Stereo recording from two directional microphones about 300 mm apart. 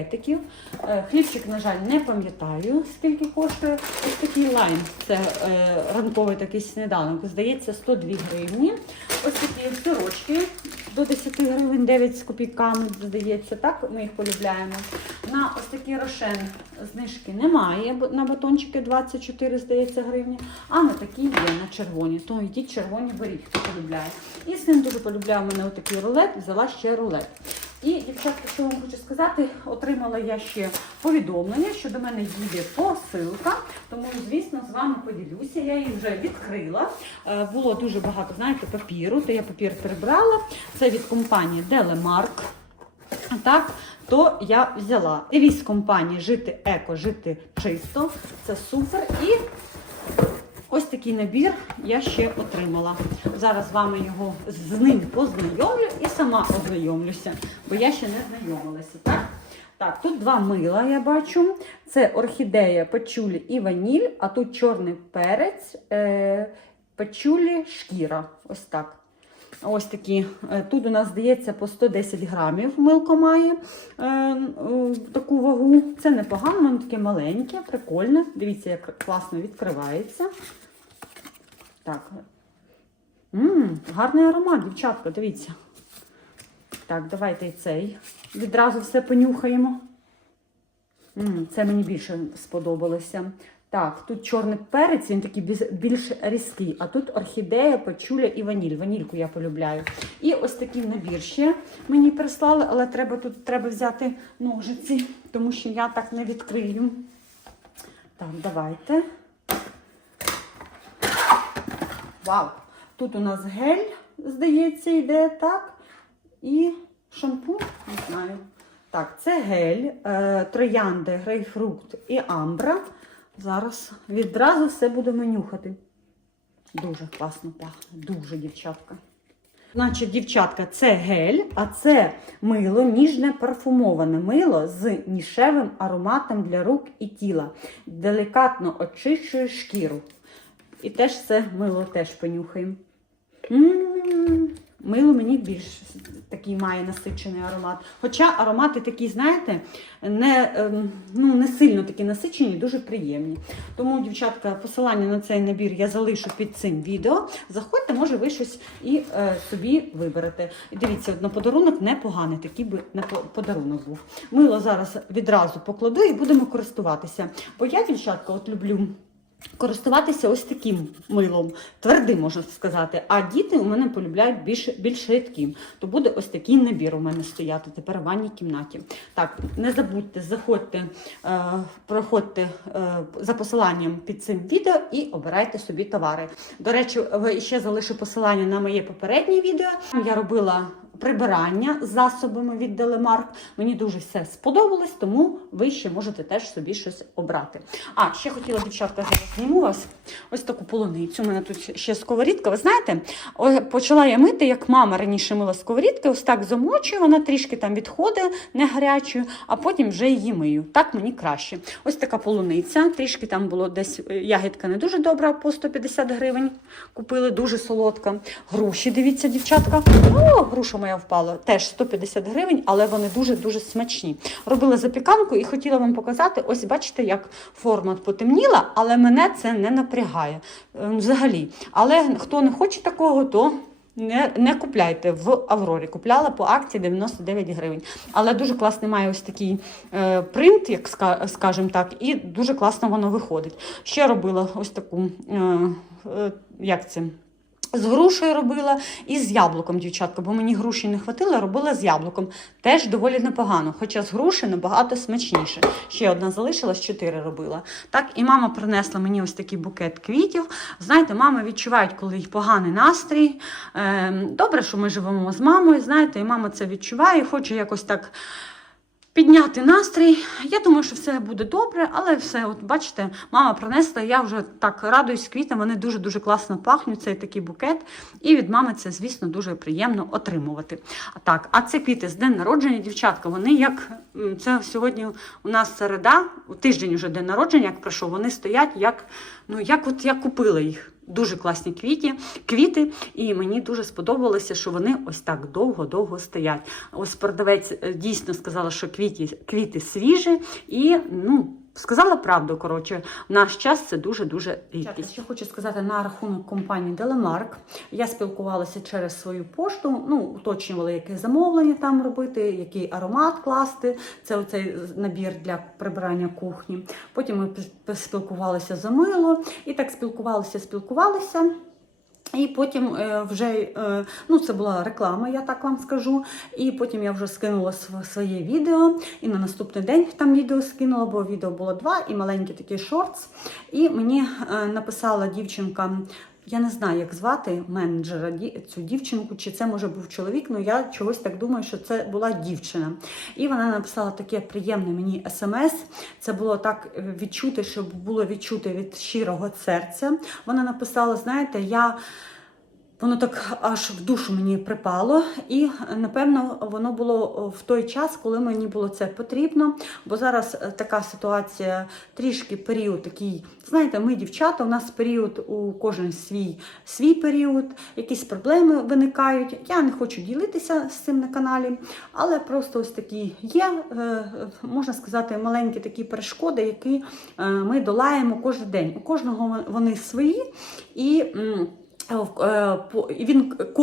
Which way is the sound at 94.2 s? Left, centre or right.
Centre.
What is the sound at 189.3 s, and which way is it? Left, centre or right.
A woman's voice, centre.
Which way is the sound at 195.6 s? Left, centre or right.
Centre.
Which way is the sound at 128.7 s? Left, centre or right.
Centre.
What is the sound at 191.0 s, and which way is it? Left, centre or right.
Speech, centre.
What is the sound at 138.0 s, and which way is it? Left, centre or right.
A woman's voice, centre.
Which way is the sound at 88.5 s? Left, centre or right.
Centre.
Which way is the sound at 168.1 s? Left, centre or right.
Centre.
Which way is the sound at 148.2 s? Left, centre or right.
Centre.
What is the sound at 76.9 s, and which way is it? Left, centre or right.
A woman's voice, centre.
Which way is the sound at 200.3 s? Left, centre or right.
Centre.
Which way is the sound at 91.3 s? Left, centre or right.
Centre.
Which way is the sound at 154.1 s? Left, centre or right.
Centre.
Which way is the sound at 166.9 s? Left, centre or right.
Centre.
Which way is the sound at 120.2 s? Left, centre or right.
Centre.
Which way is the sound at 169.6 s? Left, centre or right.
Centre.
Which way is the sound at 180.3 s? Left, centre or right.
Centre.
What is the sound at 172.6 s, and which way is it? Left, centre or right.
Speech, centre.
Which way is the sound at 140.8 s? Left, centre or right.
Centre.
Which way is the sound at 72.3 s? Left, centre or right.
Centre.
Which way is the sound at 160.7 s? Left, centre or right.
Centre.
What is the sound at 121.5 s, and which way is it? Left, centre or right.
Speech, left.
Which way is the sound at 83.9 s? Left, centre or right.
Centre.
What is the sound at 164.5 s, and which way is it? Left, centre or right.
A woman's voice, centre.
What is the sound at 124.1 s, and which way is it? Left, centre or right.
A woman's voice, centre.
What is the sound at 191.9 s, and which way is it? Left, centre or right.
Speech, centre.